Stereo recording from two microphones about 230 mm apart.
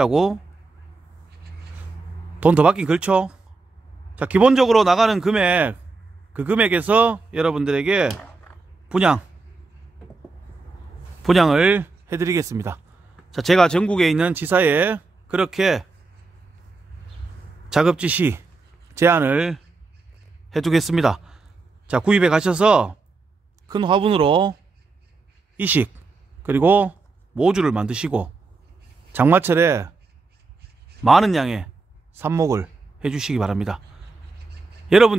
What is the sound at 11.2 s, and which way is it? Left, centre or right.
Speech, centre.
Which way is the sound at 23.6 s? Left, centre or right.
Right.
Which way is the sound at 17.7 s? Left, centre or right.
Centre.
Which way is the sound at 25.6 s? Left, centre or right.
Centre.